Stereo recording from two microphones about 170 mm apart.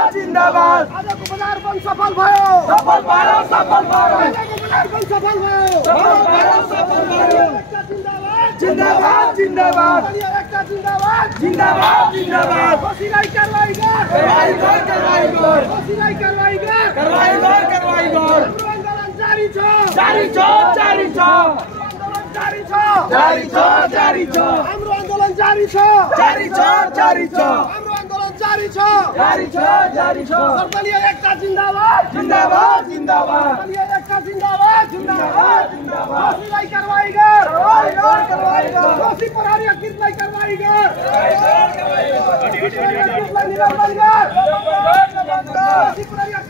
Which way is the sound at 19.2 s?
60° right (ahead or behind).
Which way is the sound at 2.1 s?
10° left (ahead or behind).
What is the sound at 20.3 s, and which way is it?
Speech, 45° right (ahead or behind).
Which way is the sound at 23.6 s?
45° left (ahead or behind).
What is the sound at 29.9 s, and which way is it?
Speech, 40° left (ahead or behind).